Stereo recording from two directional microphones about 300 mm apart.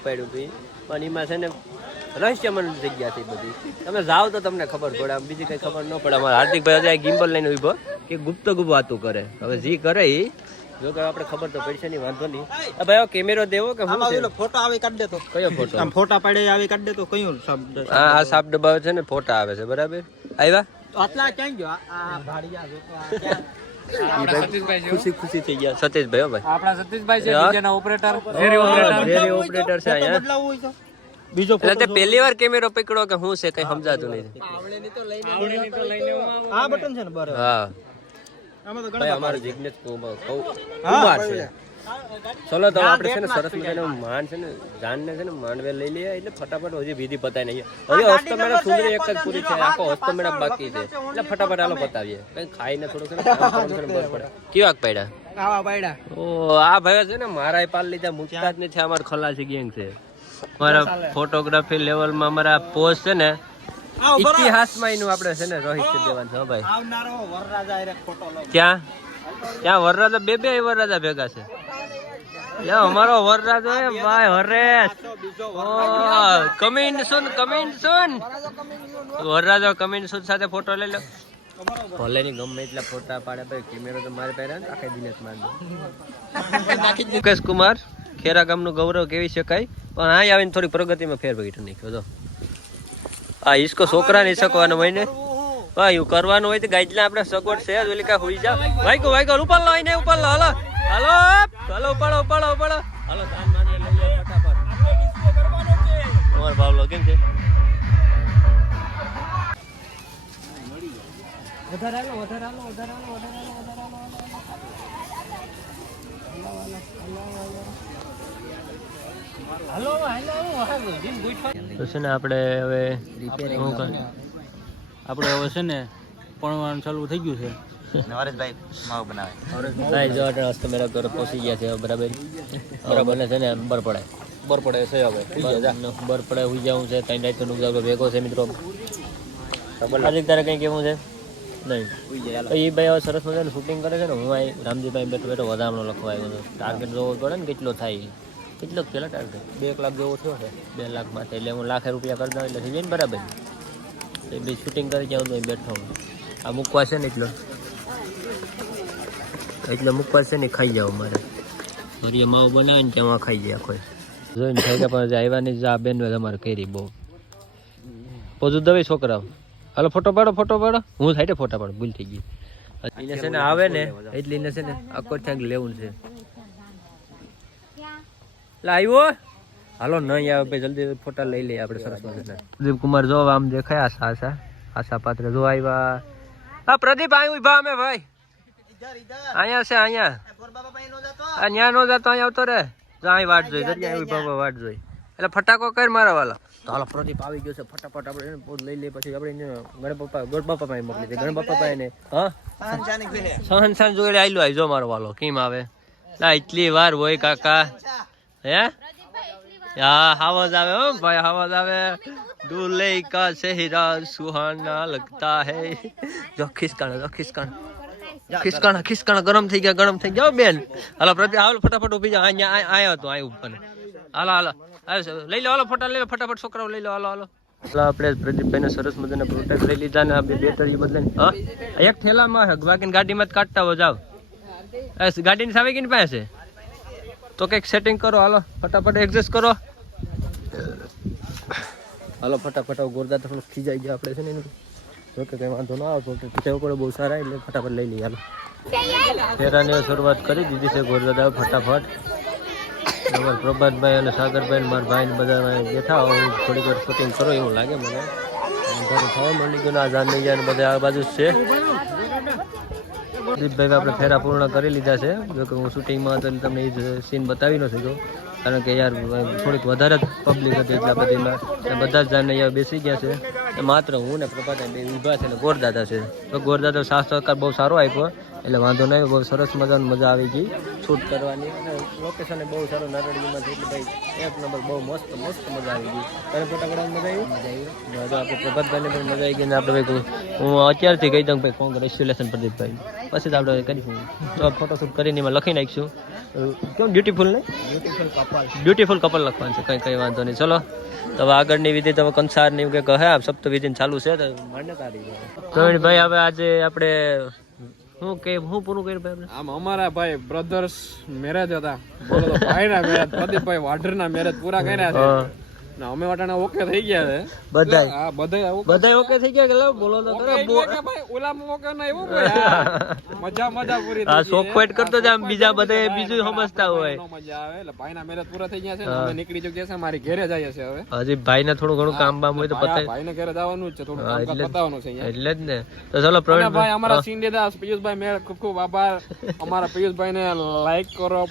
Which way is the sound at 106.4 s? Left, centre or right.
Centre.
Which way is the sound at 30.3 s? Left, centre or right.
Centre.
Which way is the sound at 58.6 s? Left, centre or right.
Centre.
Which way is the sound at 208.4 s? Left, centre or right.
Centre.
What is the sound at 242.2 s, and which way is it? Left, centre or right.
Speech, centre.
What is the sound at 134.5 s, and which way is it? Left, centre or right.
Speech, right.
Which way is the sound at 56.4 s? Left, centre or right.
Centre.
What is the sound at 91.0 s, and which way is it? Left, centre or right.
Speech, centre.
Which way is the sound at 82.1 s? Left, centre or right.
Right.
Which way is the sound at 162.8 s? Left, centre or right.
Centre.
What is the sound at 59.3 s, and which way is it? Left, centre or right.
Speech, centre.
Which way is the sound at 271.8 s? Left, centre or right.
Centre.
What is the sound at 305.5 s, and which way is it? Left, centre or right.
Speech, centre.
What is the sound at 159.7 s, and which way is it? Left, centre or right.
Speech, centre.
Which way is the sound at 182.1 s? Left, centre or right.
Centre.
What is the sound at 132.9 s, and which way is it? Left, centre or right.
Speech, right.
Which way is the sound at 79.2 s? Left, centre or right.
Centre.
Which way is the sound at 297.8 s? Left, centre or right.
Left.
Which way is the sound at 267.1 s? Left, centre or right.
Centre.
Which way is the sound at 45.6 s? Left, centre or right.
Centre.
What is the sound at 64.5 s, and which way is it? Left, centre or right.
Speech, centre.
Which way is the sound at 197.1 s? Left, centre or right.
Centre.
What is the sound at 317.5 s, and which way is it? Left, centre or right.
Speech, centre.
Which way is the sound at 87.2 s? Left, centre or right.
Centre.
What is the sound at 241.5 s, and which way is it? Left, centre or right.
Dog, centre.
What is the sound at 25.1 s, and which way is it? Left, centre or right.
Speech, centre.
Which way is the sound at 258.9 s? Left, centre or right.
Centre.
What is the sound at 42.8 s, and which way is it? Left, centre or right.
A man's voice, centre.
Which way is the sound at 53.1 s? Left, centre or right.
Centre.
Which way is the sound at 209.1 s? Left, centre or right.
Right.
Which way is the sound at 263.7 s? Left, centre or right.
Centre.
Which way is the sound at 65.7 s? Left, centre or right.
Right.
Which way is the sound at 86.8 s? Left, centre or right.
Left.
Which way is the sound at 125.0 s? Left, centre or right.
Centre.